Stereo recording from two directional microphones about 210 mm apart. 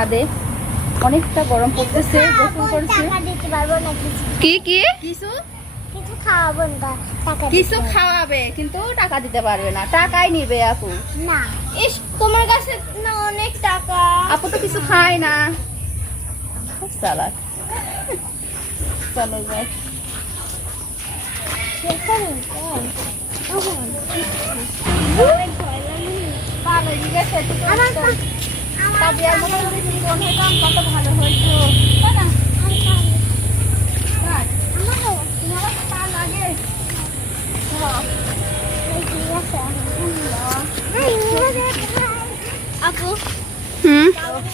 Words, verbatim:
ছাদে অনেকটা গরম পড়তেছে, গোসল করছে। কি কি কিছু কিছু খাওয়াবো না, টাকা কিছু খাওয়াবে কিন্তু টাকা দিতে পারবে না, টাকাই নিবে আপু। না ইস তোমার কাছে না অনেক টাকা, আপু তো কিছু খায় না। খুব চালাক। চলো যাই। ভালো হয়েছে আপু। হুম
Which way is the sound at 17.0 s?
10° left (ahead or behind).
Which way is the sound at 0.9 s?
15° left (ahead or behind).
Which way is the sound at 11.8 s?
25° left (ahead or behind).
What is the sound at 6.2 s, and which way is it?
A child's voice, 20° left (ahead or behind).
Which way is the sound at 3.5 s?
15° left (ahead or behind).